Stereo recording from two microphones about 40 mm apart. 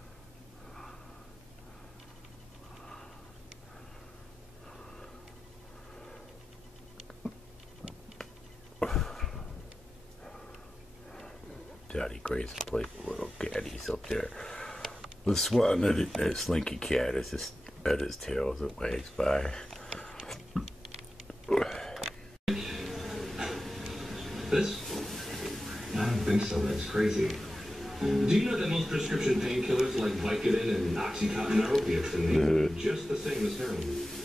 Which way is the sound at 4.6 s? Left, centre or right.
Centre.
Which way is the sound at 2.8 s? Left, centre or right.
Centre.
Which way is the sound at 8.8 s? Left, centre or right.
Centre.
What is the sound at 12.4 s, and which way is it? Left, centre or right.
Speech, centre.